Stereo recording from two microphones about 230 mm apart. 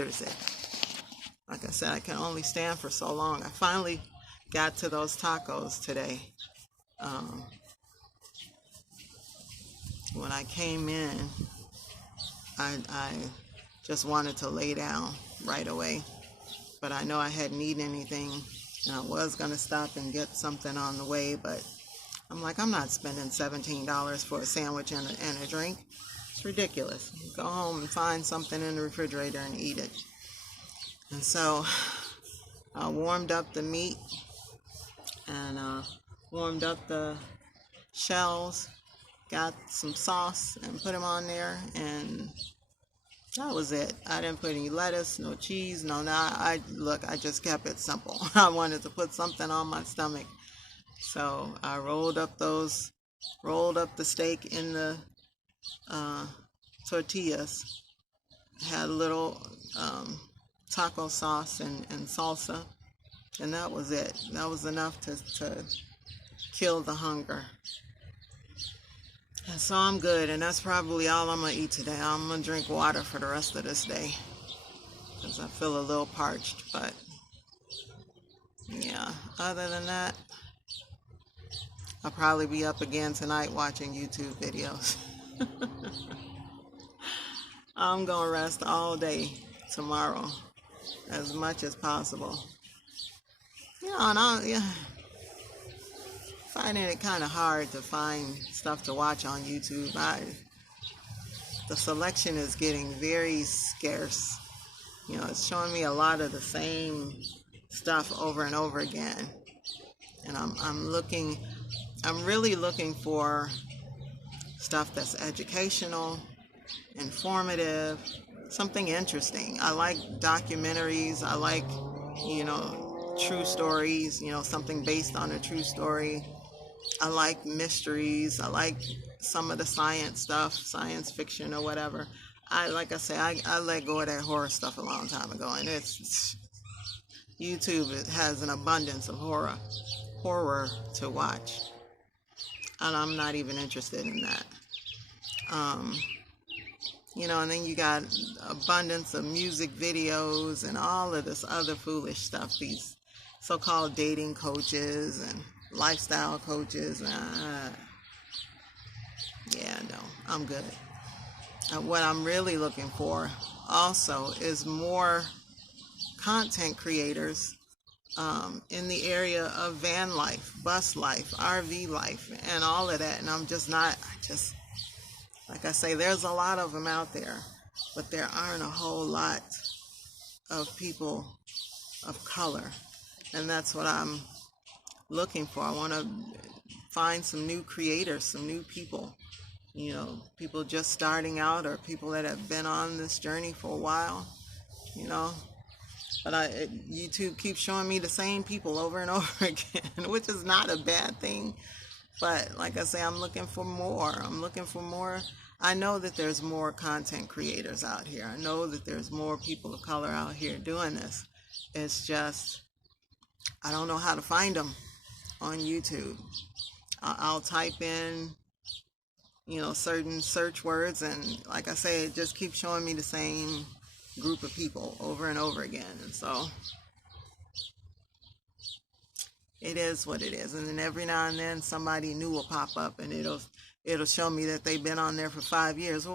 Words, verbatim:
Thursday. Like I said, I can only stand for so long. I finally got to those tacos today. Um, when I came in, I, I just wanted to lay down right away. But I know I hadn't eaten anything, and I was going to stop and get something on the way, but I'm like, I'm not spending seventeen dollars for a sandwich and a, and a drink. It's ridiculous. Go home and find something in the refrigerator and eat it. And so I warmed up the meat and uh, warmed up the shells, got some sauce and put them on there, and that was it. I didn't put any lettuce, no cheese, no, no. I look, I just kept it simple. I wanted to put something on my stomach. So I rolled up those, rolled up the steak in the uh, tortillas, had a little um, taco sauce and, and salsa, and that was it. That was enough to, to kill the hunger. And so I'm good, and that's probably all I'm going to eat today. I'm going to drink water for the rest of this day because I feel a little parched, but yeah, other than that, I'll probably be up again tonight watching YouTube videos. I'm going to rest all day tomorrow as much as possible. Yeah, and I, yeah. Finding it kind of hard to find stuff to watch on YouTube. I, the selection is getting very scarce. You know, it's showing me a lot of the same stuff over and over again. And I'm, I'm looking, I'm really looking for stuff that's educational, informative, something interesting. I like documentaries. I like, you know, true stories, you know, something based on a true story. I like mysteries. I like some of the science stuff, science fiction or whatever. I, like I say, I, I let go of that horror stuff a long time ago, and it's, it's YouTube it has an abundance of horror, horror to watch, and I'm not even interested in that. Um, you know, and then you got abundance of music videos and all of this other foolish stuff. These so-called dating coaches and lifestyle coaches. Uh, yeah, no, I'm good. Uh, what I'm really looking for also is more content creators um, in the area of van life, bus life, R V life, and all of that. And I'm just not, I just, like I say, there's a lot of them out there, but there aren't a whole lot of people of color. And that's what I'm looking for. I want to find some new creators, some new people, you know, people just starting out or people that have been on this journey for a while, you know. But I, it, YouTube keeps showing me the same people over and over again, which is not a bad thing. But like I say, I'm looking for more. I'm looking for more. I know that there's more content creators out here. I know that there's more people of color out here doing this. It's just, I don't know how to find them on YouTube. I'll type in, you know, certain search words, and like I say, it just keeps showing me the same group of people over and over again. And so it is what it is. And then every now and then somebody new will pop up, and it'll it'll show me that they've been on there for five years.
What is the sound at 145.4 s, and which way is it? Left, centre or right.
Speech, centre.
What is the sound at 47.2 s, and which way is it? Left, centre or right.
Speech, centre.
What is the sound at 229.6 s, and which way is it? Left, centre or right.
Speech, centre.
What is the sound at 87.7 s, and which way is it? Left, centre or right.
Speech, centre.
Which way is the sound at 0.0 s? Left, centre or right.
Centre.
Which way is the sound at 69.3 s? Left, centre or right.
Centre.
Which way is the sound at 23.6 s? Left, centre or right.
Centre.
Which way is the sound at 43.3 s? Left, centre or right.
Centre.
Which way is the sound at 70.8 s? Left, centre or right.
Centre.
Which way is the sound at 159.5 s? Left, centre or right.
Centre.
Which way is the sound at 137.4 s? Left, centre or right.
Centre.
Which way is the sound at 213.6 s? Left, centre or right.
Centre.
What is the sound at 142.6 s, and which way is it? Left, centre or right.
Speech, centre.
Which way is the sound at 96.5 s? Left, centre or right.
Centre.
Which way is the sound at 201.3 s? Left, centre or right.
Right.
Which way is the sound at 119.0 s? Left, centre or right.
Right.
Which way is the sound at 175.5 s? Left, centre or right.
Centre.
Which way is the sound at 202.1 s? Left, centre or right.
Centre.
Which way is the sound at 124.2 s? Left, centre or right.
Centre.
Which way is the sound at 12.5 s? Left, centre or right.
Centre.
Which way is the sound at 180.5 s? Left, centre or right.
Centre.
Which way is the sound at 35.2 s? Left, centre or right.
Centre.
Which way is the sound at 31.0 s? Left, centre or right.
Centre.